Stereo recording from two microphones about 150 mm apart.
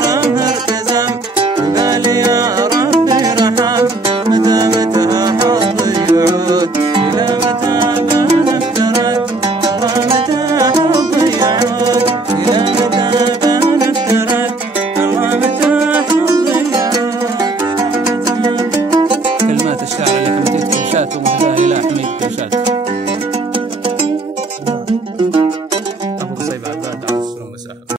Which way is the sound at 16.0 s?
20° right (ahead or behind).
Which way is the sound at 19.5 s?
45° right (ahead or behind).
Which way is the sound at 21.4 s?
55° right (ahead or behind).